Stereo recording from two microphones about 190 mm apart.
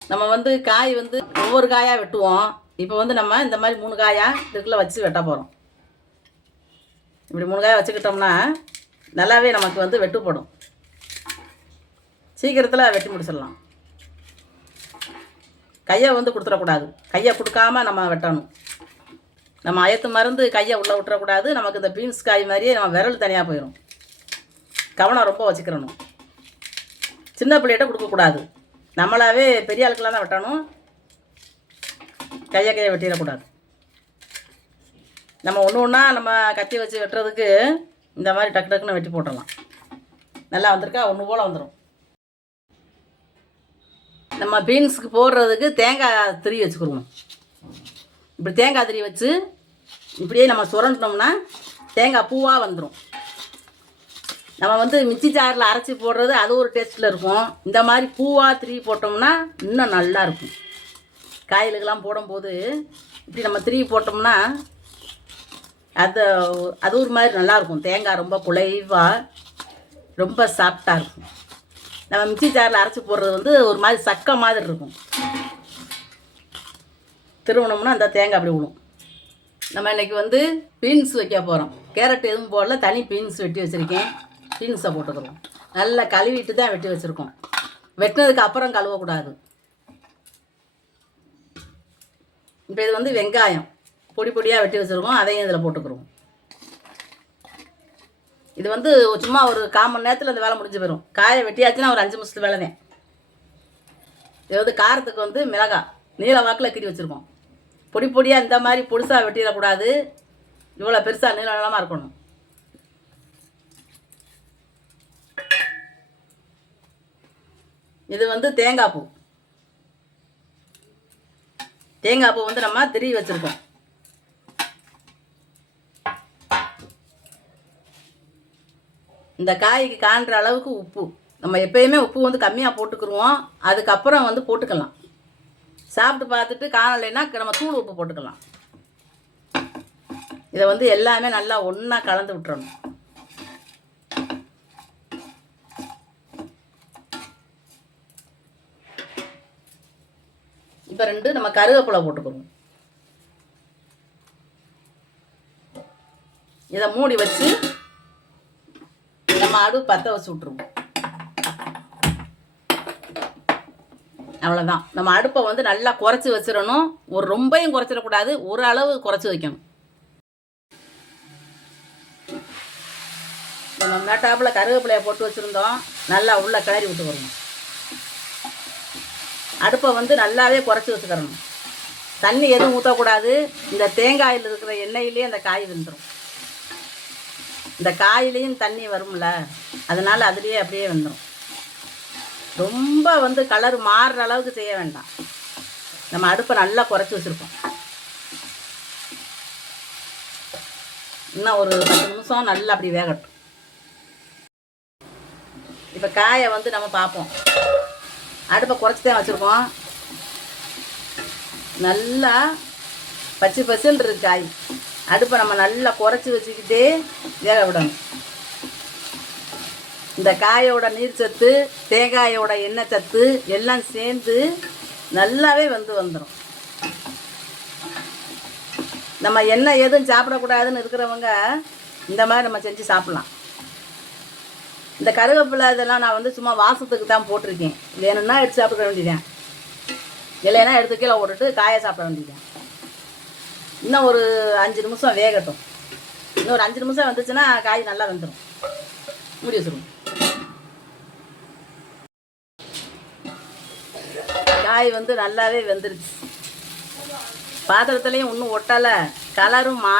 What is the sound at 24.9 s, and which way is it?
Speech, 15° left (ahead or behind).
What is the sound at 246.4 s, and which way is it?
Frying, 20° left (ahead or behind).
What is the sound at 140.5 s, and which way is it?
A woman's voice, 15° left (ahead or behind).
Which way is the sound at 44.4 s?
10° left (ahead or behind).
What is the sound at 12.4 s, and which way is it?
Speech, 15° left (ahead or behind).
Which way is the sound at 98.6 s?
5° left (ahead or behind).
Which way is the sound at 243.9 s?
20° left (ahead or behind).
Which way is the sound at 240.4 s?
15° left (ahead or behind).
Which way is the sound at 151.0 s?
25° left (ahead or behind).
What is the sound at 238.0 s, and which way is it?
Frying, 15° left (ahead or behind).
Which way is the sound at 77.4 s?
15° left (ahead or behind).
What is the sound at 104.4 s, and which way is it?
Speech, 20° left (ahead or behind).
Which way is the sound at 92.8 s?
10° left (ahead or behind).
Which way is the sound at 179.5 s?
10° left (ahead or behind).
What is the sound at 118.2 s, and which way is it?
Speech, 15° left (ahead or behind).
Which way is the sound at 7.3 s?
15° left (ahead or behind).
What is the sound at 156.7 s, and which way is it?
A woman's voice, 10° left (ahead or behind).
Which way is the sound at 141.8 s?
15° left (ahead or behind).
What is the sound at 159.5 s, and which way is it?
Speech, 30° left (ahead or behind).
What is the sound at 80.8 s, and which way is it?
Speech, 20° left (ahead or behind).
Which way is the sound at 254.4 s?
20° left (ahead or behind).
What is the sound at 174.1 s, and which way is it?
Speech, 15° left (ahead or behind).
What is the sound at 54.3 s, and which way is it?
Speech, 15° left (ahead or behind).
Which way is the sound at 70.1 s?
10° left (ahead or behind).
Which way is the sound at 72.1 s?
15° left (ahead or behind).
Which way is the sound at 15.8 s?
15° left (ahead or behind).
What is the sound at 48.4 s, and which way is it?
Speech, 10° left (ahead or behind).